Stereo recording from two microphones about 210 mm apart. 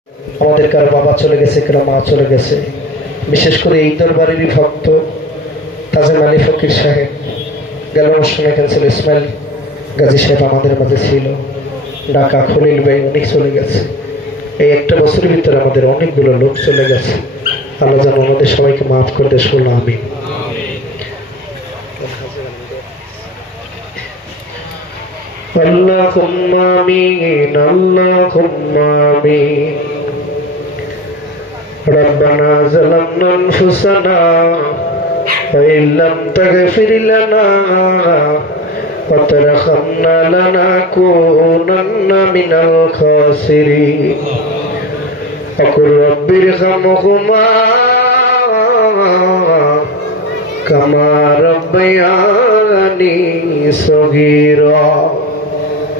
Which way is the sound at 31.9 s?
50° left (ahead or behind).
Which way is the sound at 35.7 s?
45° left (ahead or behind).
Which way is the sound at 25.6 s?
50° left (ahead or behind).